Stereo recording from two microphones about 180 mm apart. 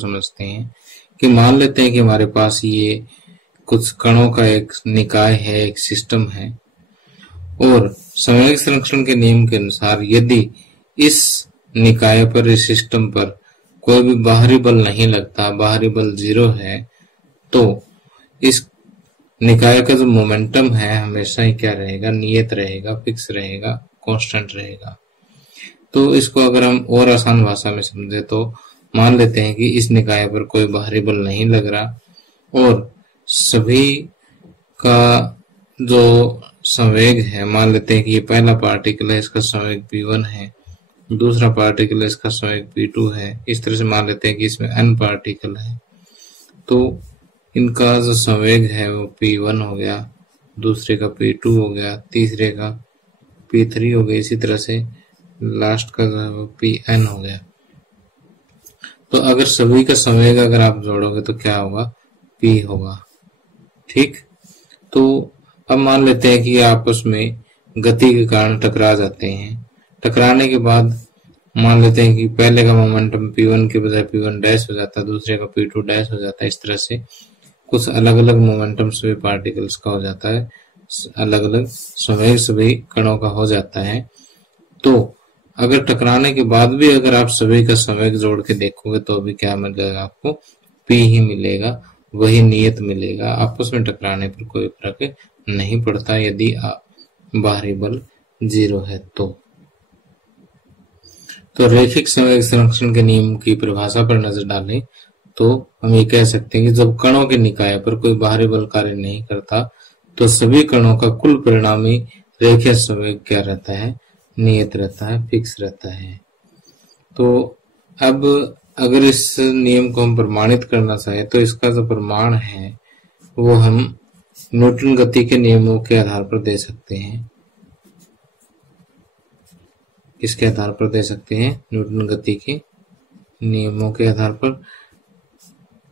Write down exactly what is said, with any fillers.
समझते हैं कि मान लेते हैं कि हमारे पास ये कुछ कणों का एक निकाय है, एक सिस्टम है, और समवेग संरक्षण के नियम के अनुसार यदि इस निकाय पर, इस सिस्टम पर कोई भी बाहरी बल नहीं लगता, बाहरी बल जीरो है, तो इस निकाय का जो मोमेंटम है हमेशा ही क्या रहेगा, नियत रहेगा, फिक्स रहेगा, कांस्टेंट रहेगा। तो इसको अगर हम और आसान भाषा में समझे तो मान लेते हैं कि इस निकाय पर कोई बाहरी बल नहीं लग रहा और सभी का जो संवेग है, मान लेते हैं कि ये पहला पार्टिकल है, इसका संवेग पी वन है, दूसरा पार्टिकल है, इसका संवेग पी टू है, इस तरह से मान लेते हैं कि इसमें n पार्टिकल है, तो इनका जो संवेग है वो पी वन हो गया, दूसरे का पी टू हो गया, तीसरे का पी थ्री हो गया, इसी तरह से लास्ट का जो है वो पी एन हो गया। तो अगर सभी का संवेग अगर आप जोड़ोगे तो क्या होगा, पी होगा। ठीक, तो अब मान लेते हैं कि आपस में गति के कारण टकरा जाते हैं। टकराने के बाद मान लेते हैं कि पहले का मोमेंटम पी वन के बजाय पी वन डैश हो जाता है, दूसरे का पी टू डैश हो जाता है। इस तरह से कुछ अलग अलग मोमेंटम सभी पार्टिकल्स का हो जाता है, अलग अलग संवेग सभी कणों का हो जाता है। तो अगर टकराने के बाद भी अगर आप सभी का संवेग जोड़ के देखोगे तो भी क्या मिलेगा, आपको पी ही मिलेगा, वही नियत मिलेगा। आपस में टकराने पर कोई फर्क नहीं पड़ता यदि बाहरी बल जीरो है तो। तो रैखिक संवेग संरक्षण के नियम की परिभाषा पर नजर डालें तो हम ये कह सकते हैं कि जब कणों के निकाय पर कोई बाहरी बल कार्य नहीं करता तो सभी कणों का कुल परिणामी रेखीय संवेग क्या रहता है, नियत रहता है, फिक्स रहता है। तो अब अगर इस नियम को हम प्रमाणित करना चाहे तो इसका जो प्रमाण है वो हम न्यूटन गति के नियमों के आधार पर दे सकते हैं। किसके आधार पर दे सकते हैं, न्यूटन गति के नियमों के आधार पर।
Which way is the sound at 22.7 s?
50° right (ahead or behind).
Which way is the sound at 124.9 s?
50° right (ahead or behind).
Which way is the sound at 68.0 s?
45° right (ahead or behind).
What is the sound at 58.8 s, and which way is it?
Speech, 45° right (ahead or behind).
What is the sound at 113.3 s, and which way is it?
Speech, 45° right (ahead or behind).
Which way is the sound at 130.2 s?
50° right (ahead or behind).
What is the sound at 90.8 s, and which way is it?
Speech, 40° right (ahead or behind).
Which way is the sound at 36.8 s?
50° right (ahead or behind).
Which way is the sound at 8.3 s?
45° right (ahead or behind).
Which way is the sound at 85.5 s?
45° right (ahead or behind).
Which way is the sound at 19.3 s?
50° right (ahead or behind).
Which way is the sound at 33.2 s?
50° right (ahead or behind).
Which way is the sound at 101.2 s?
45° right (ahead or behind).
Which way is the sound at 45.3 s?
50° right (ahead or behind).